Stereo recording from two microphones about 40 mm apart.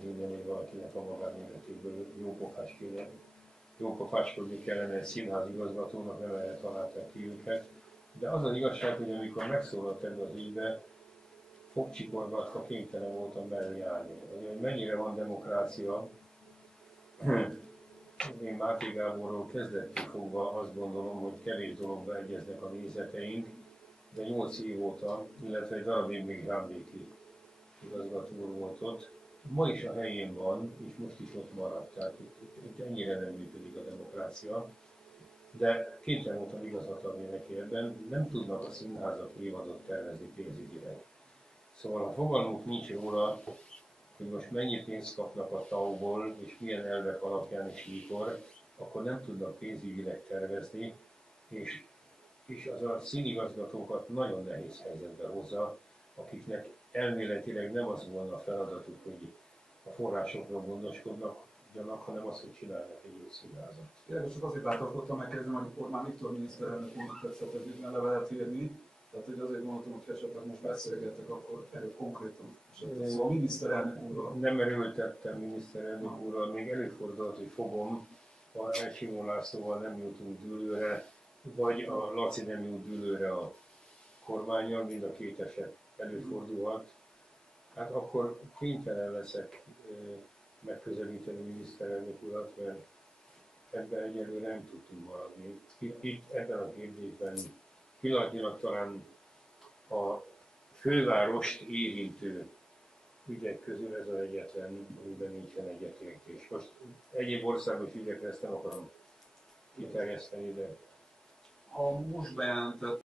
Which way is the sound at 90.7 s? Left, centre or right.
Centre.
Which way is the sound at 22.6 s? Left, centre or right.
Centre.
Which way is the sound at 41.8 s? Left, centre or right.
Centre.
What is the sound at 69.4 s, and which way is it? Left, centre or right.
Speech, centre.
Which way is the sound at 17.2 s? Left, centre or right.
Centre.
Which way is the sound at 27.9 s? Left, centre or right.
Centre.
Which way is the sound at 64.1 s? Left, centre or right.
Centre.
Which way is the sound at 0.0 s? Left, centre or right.
Centre.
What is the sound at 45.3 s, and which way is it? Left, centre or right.
Speech, centre.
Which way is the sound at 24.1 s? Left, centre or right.
Centre.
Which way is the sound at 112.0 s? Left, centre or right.
Centre.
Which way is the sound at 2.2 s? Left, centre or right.
Left.